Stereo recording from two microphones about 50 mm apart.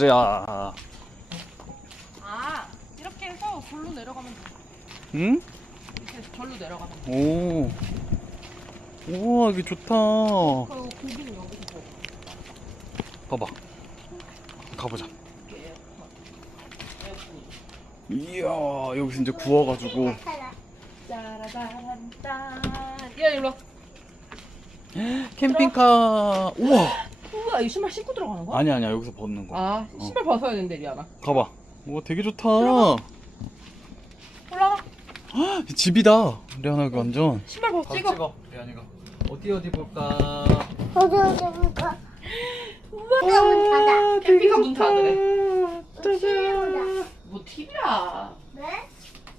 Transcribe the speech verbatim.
야. 아, 이렇게 해서 절로 내려가면 돼. 응? 이렇게 절로 내려가면 돼. 오. 우와, 이게 좋다. 그리고 고기는 여기서 먹어. 봐봐. 가보자. 이야, 여기서 이제 구워가지고. 짜라란딴. 야, 일로 와. 캠핑카. 우와. 우와, 이 신발 신고 들어가는 거야? 아니야, 아니야. 여기서 벗는 거. 아, 신발 어. 벗어야 되는데, 리아나. 가봐. 우와, 되게 좋다. 들어가. 올라가. 집이다. 리아나, 여기 완전. 신발 벗 찍어. 찍어. 리아니가. 어디 어디 볼까? 어디 어디 볼까? 우와, 문 닫아. 캠핑카 문 닫으래. 짜잔. 뭐 티비야? 네?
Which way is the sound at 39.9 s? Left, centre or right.
Centre.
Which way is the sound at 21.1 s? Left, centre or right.
Left.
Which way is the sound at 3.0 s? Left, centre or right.
Centre.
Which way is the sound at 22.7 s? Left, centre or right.
Left.